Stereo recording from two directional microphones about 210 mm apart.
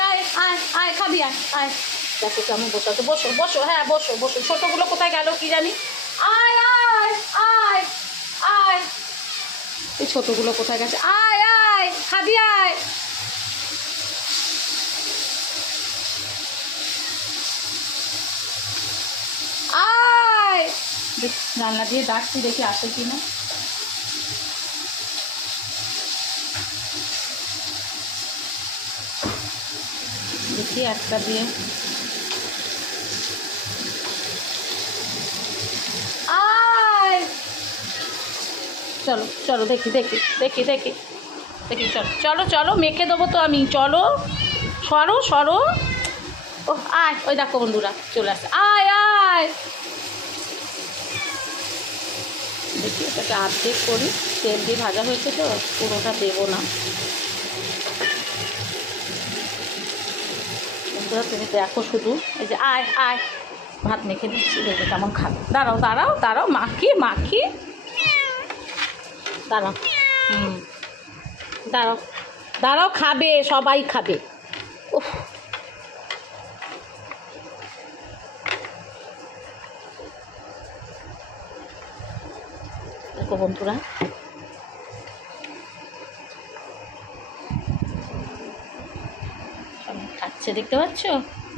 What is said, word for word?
আয় আয় আয় খাবি আয় আয় দেখো কেমন বসে বসো বসো হ্যাঁ বসো বসো ছোটোগুলো কোথায় গেল কি জানি আয় আয় আয় আয় এই ছোটোগুলো কোথায় গেছে আয় আয় খাবি আয় আয় জানলা দিয়ে ডাকছি দেখি আসে কিনা দেখি একটা দিয়ে আয় চলো চলো দেখি দেখি দেখি দেখি দেখি চলো চলো চলো মেখে দেবো তো আমি চলো সরো সরো ও আয় ওই দেখো বন্ধুরা চলে আসছে আয় আয় দেখি এটাকে আর্ধেক করি তেল দিয়ে ভাজা হয়েছে তো পুরোটা দেবো না বন্ধুরা তুমি দেখো শুধু এই যে আয় আয় ভাত মেখে দিচ্ছি দেখে কেমন খাবে দাঁড়াও দাঁড়াও দাঁড়াও মাখি মাখি দাঁড়াও হুম দাঁড়াও দাঁড়াও খাবে সবাই খাবে উফ দেখো বন্ধুরা খাচ্ছে দেখতে পাচ্ছ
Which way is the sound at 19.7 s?
15° left (ahead or behind).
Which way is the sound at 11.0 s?
15° left (ahead or behind).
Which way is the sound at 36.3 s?
15° left (ahead or behind).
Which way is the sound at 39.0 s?
10° left (ahead or behind).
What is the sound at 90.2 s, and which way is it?
A woman's voice, 5° left (ahead or behind).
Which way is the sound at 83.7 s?
5° right (ahead or behind).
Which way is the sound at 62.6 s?
5° left (ahead or behind).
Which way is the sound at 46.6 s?
Centre (ahead or behind).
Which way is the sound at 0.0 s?
15° left (ahead or behind).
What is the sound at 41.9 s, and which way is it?
Speech, centre (ahead or behind).